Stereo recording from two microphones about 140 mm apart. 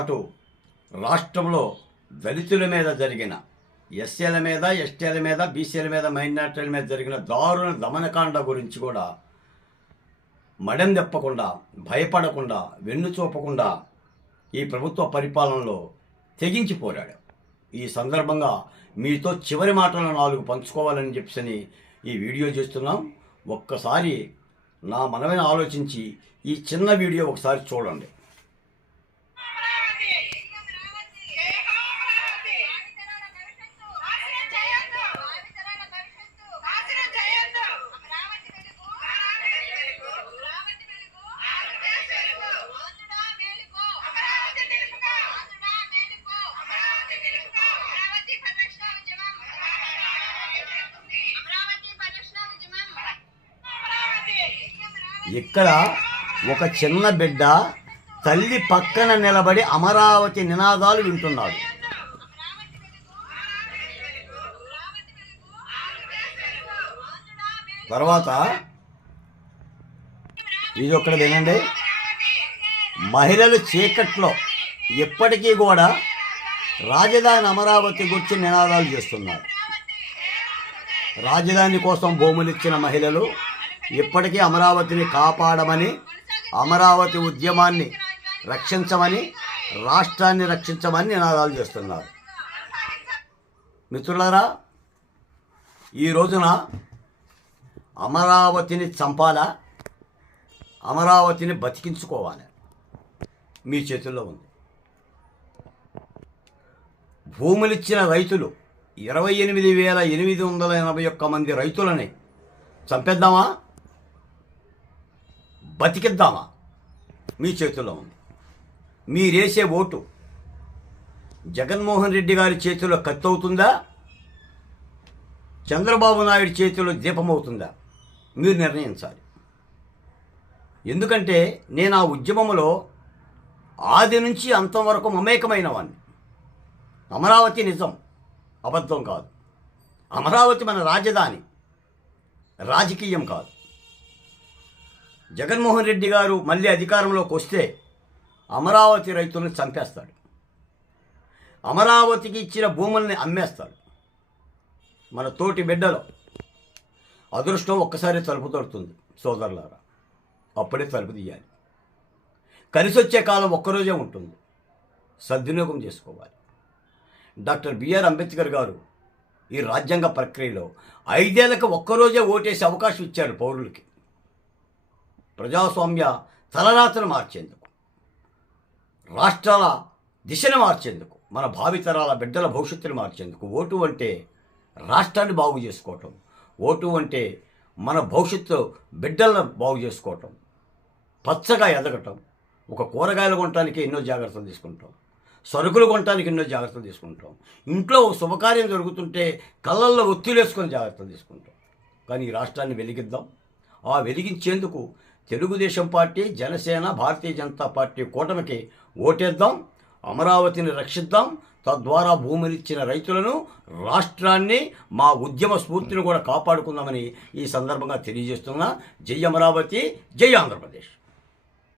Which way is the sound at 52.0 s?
15° left (ahead or behind).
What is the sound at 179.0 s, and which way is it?
A man's voice, 5° left (ahead or behind).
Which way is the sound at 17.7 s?
5° left (ahead or behind).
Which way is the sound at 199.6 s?
10° left (ahead or behind).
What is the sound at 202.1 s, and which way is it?
A man's voice, 5° left (ahead or behind).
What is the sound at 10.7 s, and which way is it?
A man's voice, 5° left (ahead or behind).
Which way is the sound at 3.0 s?
Centre (ahead or behind).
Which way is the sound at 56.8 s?
15° left (ahead or behind).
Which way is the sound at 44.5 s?
20° left (ahead or behind).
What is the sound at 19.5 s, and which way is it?
A man's voice, 5° left (ahead or behind).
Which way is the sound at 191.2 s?
10° left (ahead or behind).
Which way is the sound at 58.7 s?
25° left (ahead or behind).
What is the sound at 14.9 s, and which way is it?
A man's voice, 5° left (ahead or behind).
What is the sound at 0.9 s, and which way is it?
Speech, 5° left (ahead or behind).